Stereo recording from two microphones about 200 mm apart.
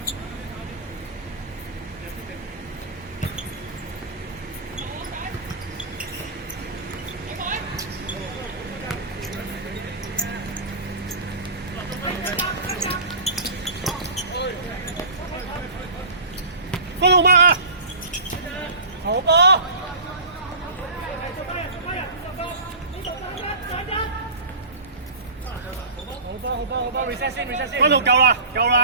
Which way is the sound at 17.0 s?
60° right (ahead or behind).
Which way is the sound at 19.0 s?
55° right (ahead or behind).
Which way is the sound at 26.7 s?
55° right (ahead or behind).